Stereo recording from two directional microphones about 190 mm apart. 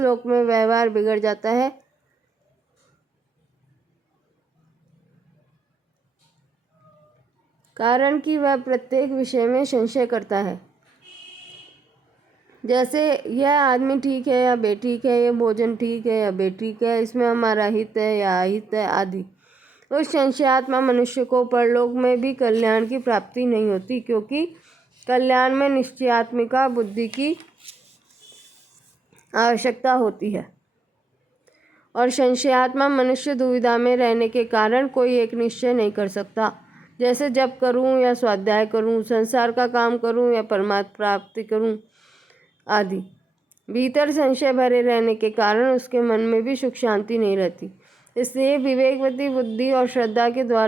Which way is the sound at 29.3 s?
15° right (ahead or behind).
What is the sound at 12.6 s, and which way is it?
A woman's voice, 25° right (ahead or behind).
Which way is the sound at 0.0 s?
15° right (ahead or behind).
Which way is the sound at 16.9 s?
15° right (ahead or behind).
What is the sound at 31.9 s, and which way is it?
Speech, 5° right (ahead or behind).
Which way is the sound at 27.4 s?
30° right (ahead or behind).